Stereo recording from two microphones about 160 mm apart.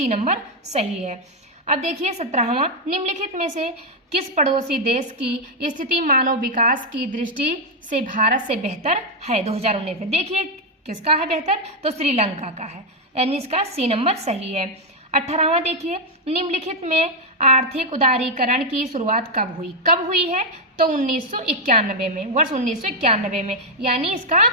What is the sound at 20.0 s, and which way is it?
A woman's voice, 45° right (ahead or behind).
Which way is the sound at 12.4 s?
45° right (ahead or behind).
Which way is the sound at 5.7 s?
55° right (ahead or behind).